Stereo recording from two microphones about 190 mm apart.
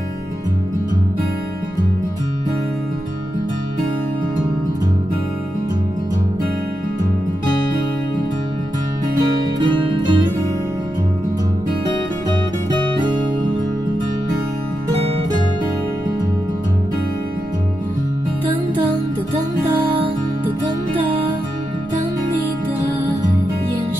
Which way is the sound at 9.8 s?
25° right (ahead or behind).